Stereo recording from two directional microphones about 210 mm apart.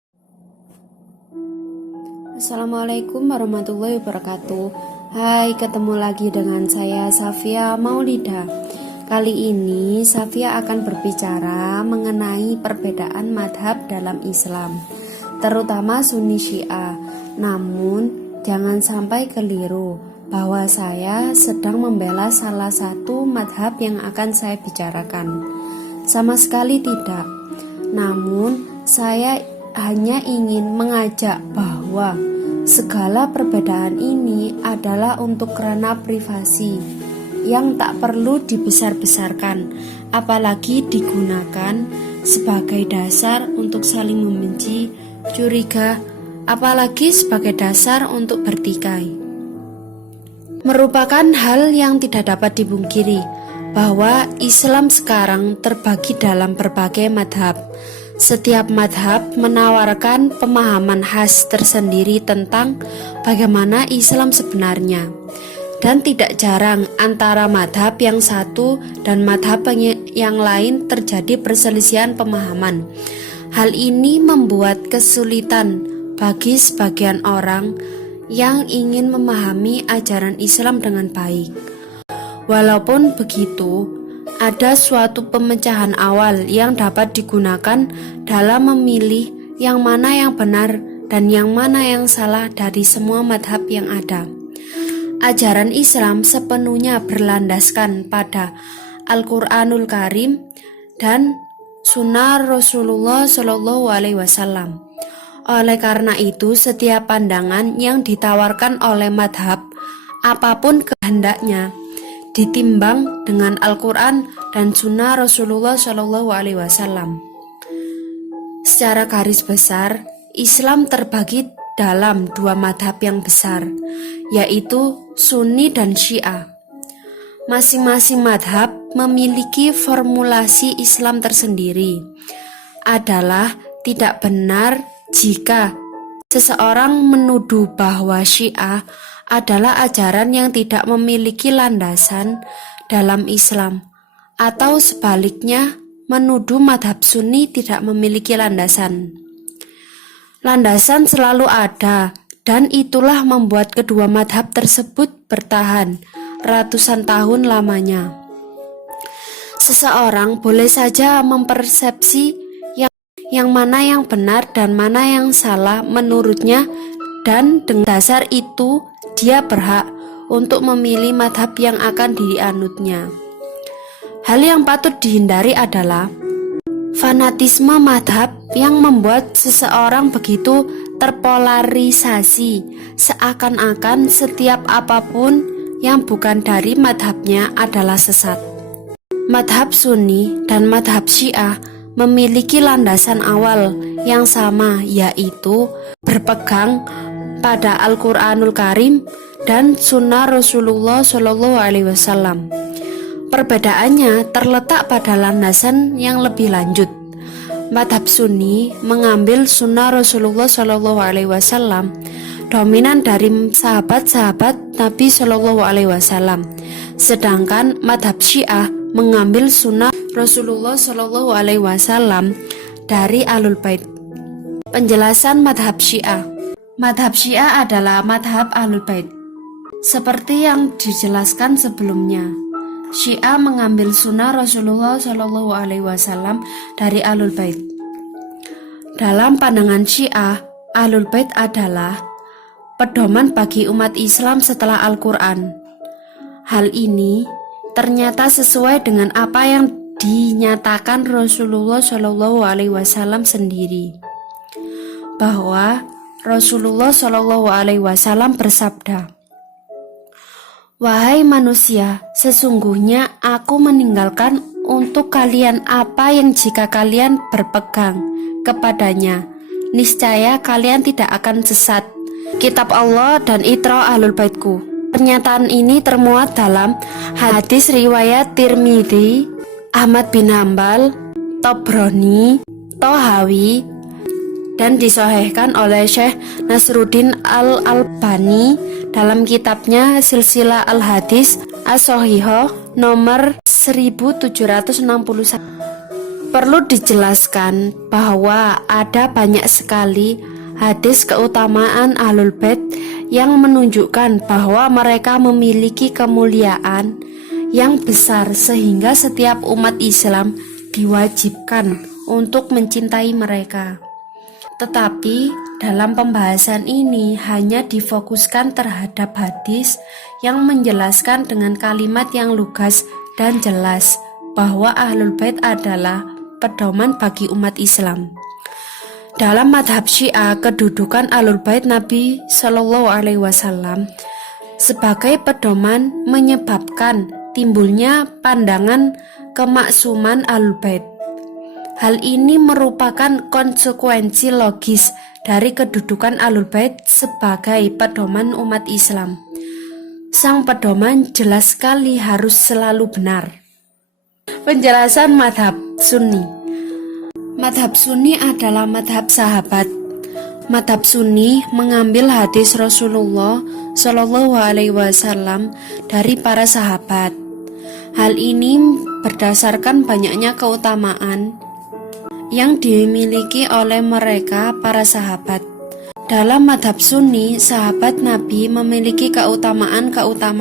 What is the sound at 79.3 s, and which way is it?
Speech, 45° right (ahead or behind).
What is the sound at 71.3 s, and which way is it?
A woman's voice, 35° right (ahead or behind).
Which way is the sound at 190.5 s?
50° right (ahead or behind).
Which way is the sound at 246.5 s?
60° right (ahead or behind).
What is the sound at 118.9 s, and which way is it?
A woman's voice, 45° right (ahead or behind).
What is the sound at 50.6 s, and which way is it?
A woman's voice, 40° right (ahead or behind).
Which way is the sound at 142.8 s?
45° right (ahead or behind).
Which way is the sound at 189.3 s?
50° right (ahead or behind).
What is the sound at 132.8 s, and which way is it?
A woman's voice, 45° right (ahead or behind).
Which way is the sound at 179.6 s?
55° right (ahead or behind).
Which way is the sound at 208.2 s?
55° right (ahead or behind).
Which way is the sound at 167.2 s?
50° right (ahead or behind).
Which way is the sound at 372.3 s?
35° right (ahead or behind).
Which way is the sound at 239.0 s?
55° right (ahead or behind).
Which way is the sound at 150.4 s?
50° right (ahead or behind).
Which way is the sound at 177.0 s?
50° right (ahead or behind).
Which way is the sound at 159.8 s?
55° right (ahead or behind).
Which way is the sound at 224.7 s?
50° right (ahead or behind).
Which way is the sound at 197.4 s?
55° right (ahead or behind).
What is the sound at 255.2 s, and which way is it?
A woman's voice, 60° right (ahead or behind).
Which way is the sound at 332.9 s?
55° right (ahead or behind).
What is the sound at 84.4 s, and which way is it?
Speech, 55° right (ahead or behind).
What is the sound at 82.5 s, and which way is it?
Music, 55° right (ahead or behind).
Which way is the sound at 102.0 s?
45° right (ahead or behind).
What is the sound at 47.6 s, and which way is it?
A woman's voice, 40° right (ahead or behind).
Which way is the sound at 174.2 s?
55° right (ahead or behind).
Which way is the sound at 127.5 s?
50° right (ahead or behind).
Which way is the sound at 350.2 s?
55° right (ahead or behind).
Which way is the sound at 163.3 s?
50° right (ahead or behind).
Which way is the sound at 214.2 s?
50° right (ahead or behind).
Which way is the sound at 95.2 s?
40° right (ahead or behind).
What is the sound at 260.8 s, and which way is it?
A woman's voice, 55° right (ahead or behind).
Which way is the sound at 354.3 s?
45° right (ahead or behind).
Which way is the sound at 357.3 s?
40° right (ahead or behind).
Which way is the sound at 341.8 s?
55° right (ahead or behind).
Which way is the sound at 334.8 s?
55° right (ahead or behind).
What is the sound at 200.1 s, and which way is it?
Speech, 55° right (ahead or behind).